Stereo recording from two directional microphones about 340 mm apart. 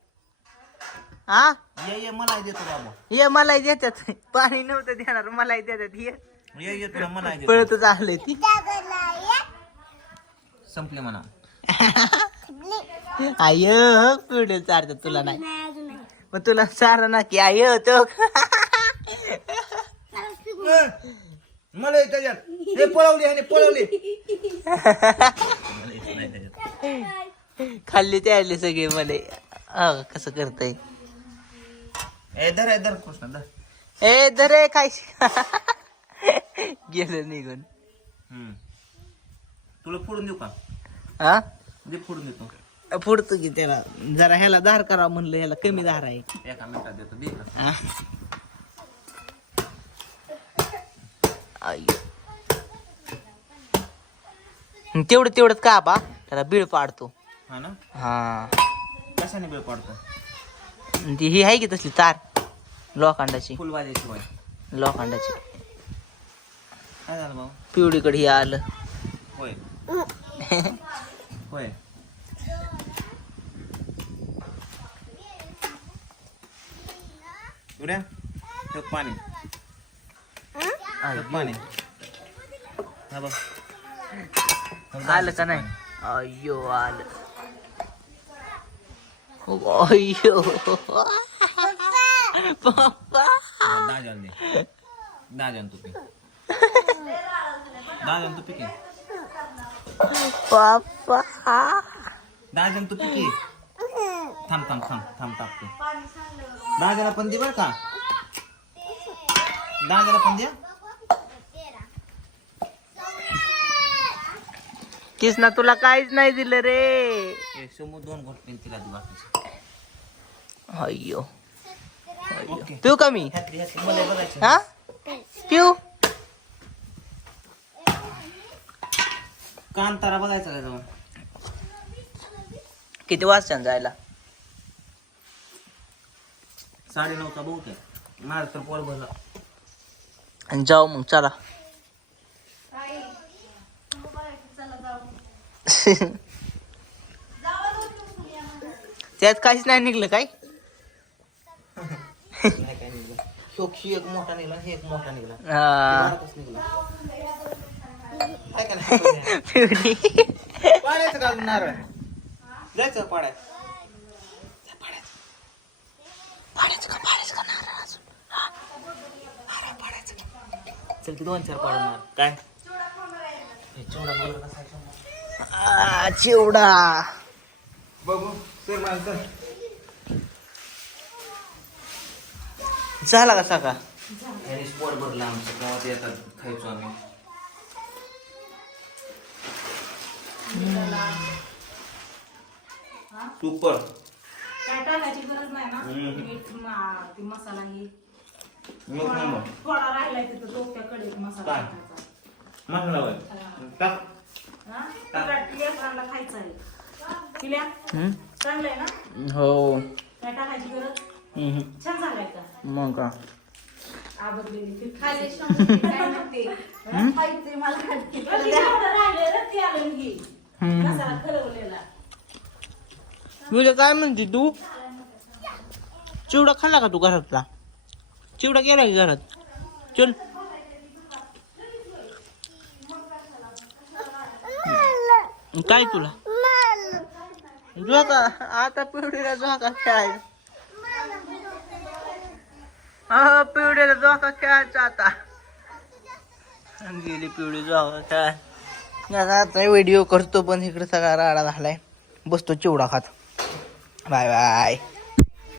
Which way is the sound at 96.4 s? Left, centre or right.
Centre.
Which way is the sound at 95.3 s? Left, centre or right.
Centre.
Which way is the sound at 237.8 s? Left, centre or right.
Centre.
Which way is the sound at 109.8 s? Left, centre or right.
Centre.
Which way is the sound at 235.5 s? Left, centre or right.
Centre.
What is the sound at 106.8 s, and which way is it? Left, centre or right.
A man's voice, centre.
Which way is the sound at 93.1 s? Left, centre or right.
Centre.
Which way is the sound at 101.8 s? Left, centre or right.
Centre.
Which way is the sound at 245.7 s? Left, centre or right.
Centre.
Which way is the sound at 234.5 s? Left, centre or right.
Centre.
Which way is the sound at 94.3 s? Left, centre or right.
Centre.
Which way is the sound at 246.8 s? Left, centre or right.
Centre.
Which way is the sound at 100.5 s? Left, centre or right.
Centre.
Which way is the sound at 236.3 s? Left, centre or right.
Centre.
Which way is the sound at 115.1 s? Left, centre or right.
Centre.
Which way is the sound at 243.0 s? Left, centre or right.
Centre.